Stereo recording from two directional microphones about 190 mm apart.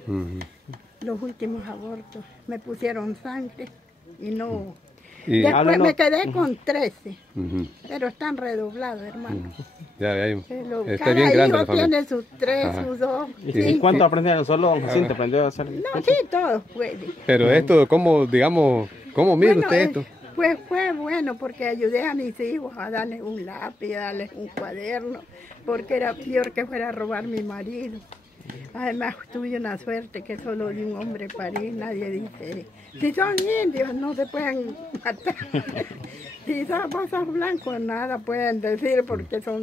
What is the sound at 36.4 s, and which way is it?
Speech, 10° left (ahead or behind).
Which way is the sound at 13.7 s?
30° left (ahead or behind).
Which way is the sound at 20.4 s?
5° left (ahead or behind).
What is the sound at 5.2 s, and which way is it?
Speech, centre (ahead or behind).